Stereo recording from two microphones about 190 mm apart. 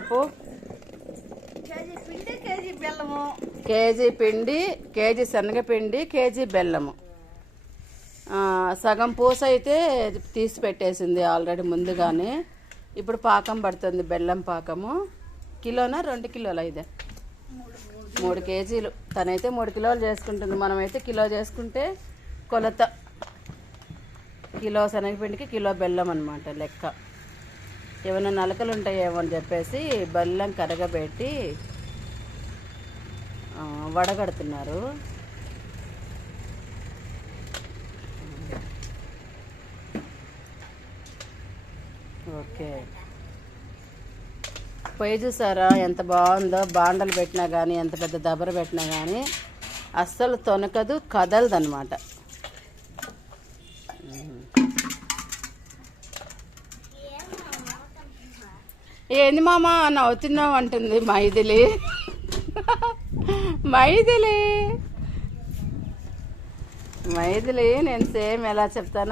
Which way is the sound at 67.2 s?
Centre (ahead or behind).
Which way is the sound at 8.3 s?
5° right (ahead or behind).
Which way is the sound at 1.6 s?
Centre (ahead or behind).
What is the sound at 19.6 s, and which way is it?
A woman's voice, 15° left (ahead or behind).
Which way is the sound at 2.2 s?
Centre (ahead or behind).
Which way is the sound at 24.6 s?
5° left (ahead or behind).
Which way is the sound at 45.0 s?
5° left (ahead or behind).